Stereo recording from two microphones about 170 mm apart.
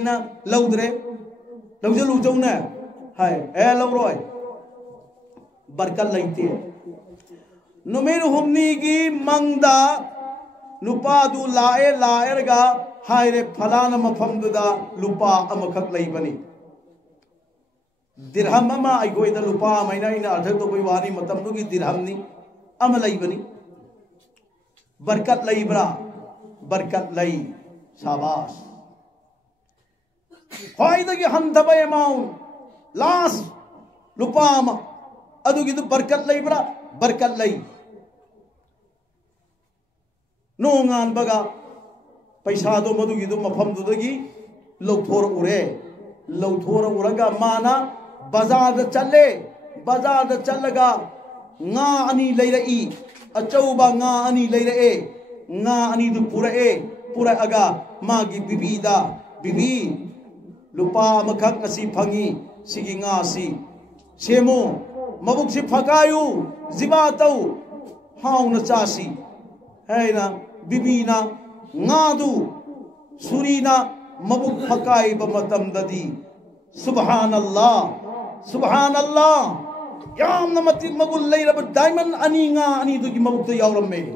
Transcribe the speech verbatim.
na lâu đấy lâu chưa lâu trông nè hay e lâu rồi barkat laiti numero humni ki mangda lupa du lae lae ga haire phalana mafam da lupa amakhak leibani dirham ama ai goi da lupa maina ina adhak to koi wani matam du ki dirham ni ama leibani barkat leibra barkat lei sabas khoida ki handaba amount last lupa ama adu ki barkat leibra barkat lei nongan baga paisa do madu gi do mafam do gi lauthor ure lauthor uraga mana bazar da challe bazar da challaga nga ani leira-i achauba nga ani leira-e nga ani du pura-e pura aga magi bibi da bibi lupa makhak ngasi phangi sigi nga si semo mabuk si phakayu ziba tau haung na chasi hai na bibi na nga du suri na mabuk phakai ba matam dadi subhanallah subhanallah yam na matik magul leira ba diamond ani nga ani du gi mabuk ta yawram me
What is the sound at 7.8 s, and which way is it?
Speech, 10° left (ahead or behind).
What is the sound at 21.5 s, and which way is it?
A man's voice, 5° left (ahead or behind).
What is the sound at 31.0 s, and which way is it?
A man's voice, 15° left (ahead or behind).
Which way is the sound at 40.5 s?
5° left (ahead or behind).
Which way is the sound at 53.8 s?
5° left (ahead or behind).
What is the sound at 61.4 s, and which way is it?
A man's voice, 5° left (ahead or behind).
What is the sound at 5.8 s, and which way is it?
Speech, 10° left (ahead or behind).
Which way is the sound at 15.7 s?
5° left (ahead or behind).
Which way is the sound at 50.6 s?
5° left (ahead or behind).